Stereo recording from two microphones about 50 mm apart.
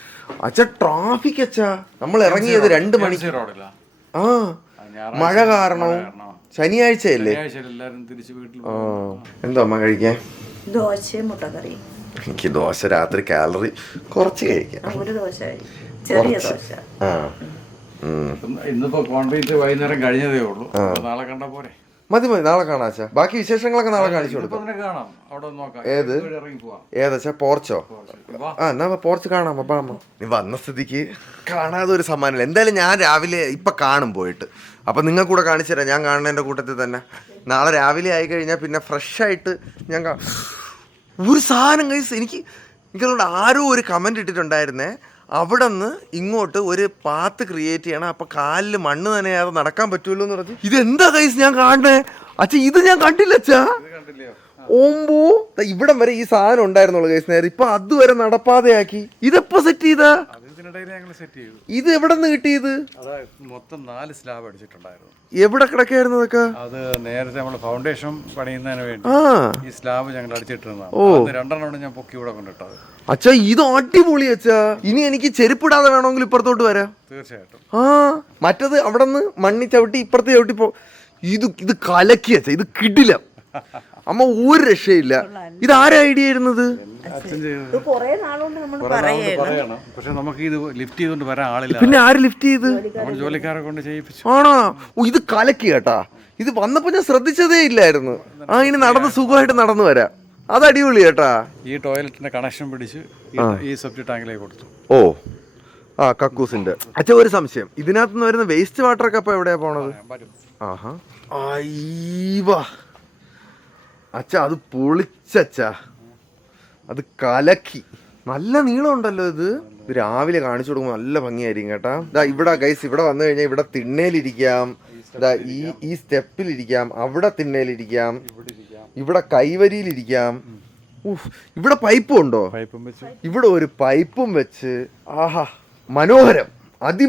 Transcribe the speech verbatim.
അച്ഛാ ട്രാഫിക് അച്ഛാ, നമ്മൾ ഇറങ്ങിയത് രണ്ട് മണിക്ക്. ആ മഴ കാരണം ശനിയാഴ്ചയല്ലേ. ആ എന്താ അമ്മ കഴിക്കാൻ? ദോശയും മുട്ടക്കറി. എനിക്ക് ദോശ രാത്രി കാലറി കുറച്ച് കഴിക്കാം. ഒരു ദോശ, ചെറിയ ദോശ. ആ ഇന്നിപ്പോ കോൺക്രീറ്റ് വൈകുന്നേരം കഴിഞ്ഞതേ ഉള്ളൂ, നാളെ കണ്ട പോരെ. മതി മതി, നാളെ കാണാച്ചാ. ബാക്കി വിശേഷങ്ങളൊക്കെ നാളെ കാണിച്ചു കൊടുക്കാം. ഏത് ഏതാച്ചാ? പോർച്ചോ? ആ എന്നാ പോർച്ച് കാണാം. അപ്പൊ അമ്മ നീ വന്ന സ്ഥിതിക്ക് കാണാതെ ഒരു സമ്മാനമില്ല. എന്തായാലും ഞാൻ രാവിലെ ഇപ്പൊ കാണും പോയിട്ട്. അപ്പൊ നിങ്ങൾ കൂടെ കാണിച്ചു തരാം, ഞാൻ കാണുന്നതിന്റെ കൂട്ടത്തിൽ തന്നെ. നാളെ രാവിലെ ആയി കഴിഞ്ഞാൽ പിന്നെ ഫ്രഷ് ആയിട്ട് ഞാൻ ഒരു സാധനം കഴിച്ച് എനിക്ക് എനിക്കതുകൊണ്ട് ആരോ ഒരു കമന്റ് ഇട്ടിട്ടുണ്ടായിരുന്നേ, അവിടെ നിന്ന് ഇങ്ങോട്ട് ഒരു പാത്ത് ക്രിയേറ്റ് ചെയ്യണം, അപ്പൊ കാലിൽ മണ്ണ് നനയാതെ നടക്കാൻ പറ്റുമല്ലോ എന്ന് പറഞ്ഞു. ഇതെന്താ കൈസ് ഞാൻ കാണണേ അച്ഛാ? ഇത് ഞാൻ കണ്ടില്ല അച്ഛാ. ഓമ്പോ ഇവിടം വരെ ഈ സാധനം ഉണ്ടായിരുന്നുള്ളൂ കൈസ് നേരെ. ഇപ്പൊ അതുവരെ നടപ്പാതെയാക്കി. ഇതെപ്പോ സെറ്റ് ചെയ്താ? ഇത് എവിടെ നിന്ന് കിട്ടിയത്? മൊത്തം നാല് സ്ലാബ് അടിച്ചിട്ടുണ്ടായിരുന്നു. എവിടെ കിടക്കായിരുന്നു അതൊക്കെ? അത് നേരത്തെ നമ്മൾ ഫൗണ്ടേഷൻ പണിയുന്നതിന് വേണ്ടി ഈ സ്ലാബ് ഞങ്ങൾ അടിച്ചിട്ടിരുന്നതാണ്. രണ്ടെണ്ണം ഞാൻ പൊക്കി ഇവിടെ കൊണ്ടിട്ടത്. അച്ഛാ ഇത് അടിപൊളി അച്ഛാ. ഇനി എനിക്ക് ചെരുപ്പിടാതെ വേണമെങ്കിൽ ഇപ്പുറത്തോട്ട് വരാം. തീർച്ചയായിട്ടും. ആ മറ്റത് അവിടെ നിന്ന് മണ്ണി ചവിട്ടി ഇപ്പുറത്ത് ചവിട്ടി പോ. ഇത് ഇത് കലക്കി അച്ഛാ, ഇത് കിടില അമ്മ, ഒരു രക്ഷയില്ല. ഇത് ആരാ ഐഡിയ ആയിരുന്നത്? പക്ഷെ നമുക്ക് ഇത് ലിഫ്റ്റ് ചെയ്തോണ്ട് വരാൻ ആളില്ല. പിന്നെ ആര് ലിഫ്റ്റ് ചെയ്ത്? ജോലിക്കാരെ കൊണ്ട് ചെയ്യിപ്പിച്ചു. ആണോ? ഇത് കലക്കി കേട്ടാ. ഇത് വന്നപ്പോ ഞാൻ ശ്രദ്ധിച്ചതേ ഇല്ലായിരുന്നു. ആ ഇനി നടന്ന് സുഖമായിട്ട് നടന്നു വരാം. അത് അടിപൊളി കേട്ടാ. ഈ ടോയ്ലറ്റിന്റെ കണക്ഷൻ പിടിച്ച് ഈ സെപ്റ്റി ടാങ്കിലേക്ക് കൊടുത്തു. ഓ ആ കക്കൂസിന്റെ. അച്ഛാ ഒരു സംശയം, ഇതിനകത്ത് നിന്ന് വരുന്ന വേസ്റ്റ് വാട്ടർ ഒക്കെ അപ്പൊ എവിടെയാ പോണത്? ആഹാ അയ്യവാ അച്ഛാ, അത് പൊളിച്ചച്ചാ, അത് കലക്കി. നല്ല നീളം ഉണ്ടല്ലോ ഇത്. ഇത് രാവിലെ കാണിച്ചു കൊടുക്കുമ്പോൾ നല്ല ഭംഗിയായിരിക്കും കേട്ടാ. ഇതാ ഇവിടെ ഗൈസ്, ഇവിടെ വന്നു കഴിഞ്ഞാൽ ഇവിടെ തിണ്ണയിലിരിക്കാം, ഇതാ ഈ ഈ സ്റ്റെപ്പിലിരിക്കാം, അവിടെ തിണ്ണയിലിരിക്കാം, ഇവിടെ കൈവരിയിലിരിക്കാം. ഊഹ് ഇവിടെ പൈപ്പും ഉണ്ടോ? ഇവിടെ ഒരു പൈപ്പും വെച്ച് ആഹാ മനോഹരം, അതി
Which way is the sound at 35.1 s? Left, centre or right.
Centre.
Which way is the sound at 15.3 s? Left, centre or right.
Left.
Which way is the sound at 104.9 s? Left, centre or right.
Centre.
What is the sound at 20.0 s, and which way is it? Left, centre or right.
Speech, centre.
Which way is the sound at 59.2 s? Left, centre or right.
Centre.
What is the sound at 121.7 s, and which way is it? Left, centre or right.
Speech, left.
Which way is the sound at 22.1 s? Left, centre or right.
Centre.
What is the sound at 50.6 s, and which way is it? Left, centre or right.
Speech, centre.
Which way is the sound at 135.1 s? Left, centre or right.
Left.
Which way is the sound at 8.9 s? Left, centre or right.
Centre.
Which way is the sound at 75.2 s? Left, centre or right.
Centre.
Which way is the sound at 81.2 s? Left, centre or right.
Centre.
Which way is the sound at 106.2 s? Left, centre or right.
Centre.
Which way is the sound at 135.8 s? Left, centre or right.
Centre.